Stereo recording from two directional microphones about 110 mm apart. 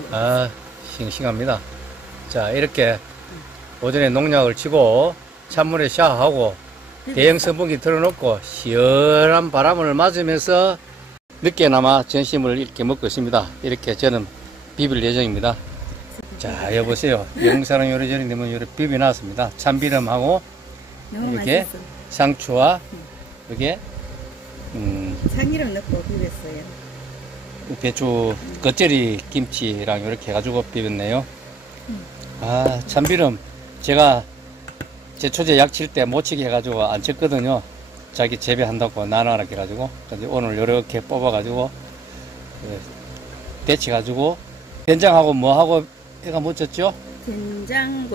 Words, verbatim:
아, 싱싱합니다. 자, 이렇게 오전에 농약을 치고 찬물에 샤워하고 대형 선풍기 틀어놓고 시원한 바람을 맞으면서 늦게나마 점심을 이렇게 먹고 있습니다. 이렇게 저는 비빌 예정입니다. 자, 여보세요. 영사랑 요리저리 되면 이렇게 비벼 놨습니다. 참기름하고 이렇게 맛있어. 상추와 이게 음, 참기름 넣고 비볐어요. 배추 겉절이 김치랑 이렇게 해가지고 비볐네요. 음. 아, 참기름 제가 제초제 약 칠 때 못 치게 해가지고 안 쳤거든요. 자기 재배한다고 나눠라 해가지고. 근데 오늘 이렇게 뽑아가지고 데쳐가지고 된장하고 뭐하고 해가 못 쳤죠? 된장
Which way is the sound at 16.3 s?
20° right (ahead or behind).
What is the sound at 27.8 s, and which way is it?
Speech, 15° right (ahead or behind).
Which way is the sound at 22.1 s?
15° right (ahead or behind).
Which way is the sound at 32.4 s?
20° right (ahead or behind).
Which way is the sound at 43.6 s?
25° right (ahead or behind).